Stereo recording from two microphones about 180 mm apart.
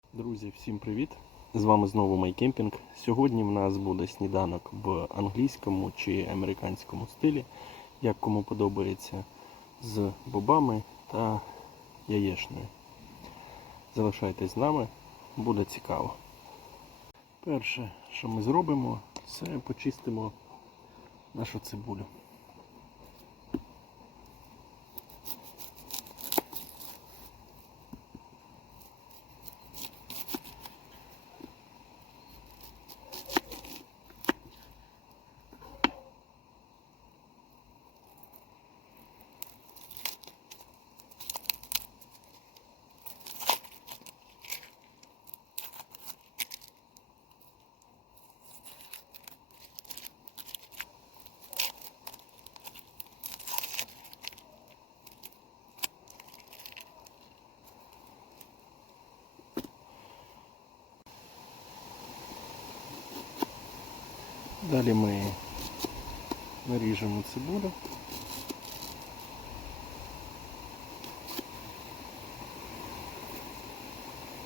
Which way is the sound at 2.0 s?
10° left (ahead or behind).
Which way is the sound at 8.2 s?
5° left (ahead or behind).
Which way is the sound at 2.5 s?
20° left (ahead or behind).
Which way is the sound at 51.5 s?
40° right (ahead or behind).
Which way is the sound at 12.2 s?
30° right (ahead or behind).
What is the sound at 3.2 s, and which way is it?
Speech, 5° left (ahead or behind).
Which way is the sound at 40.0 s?
40° right (ahead or behind).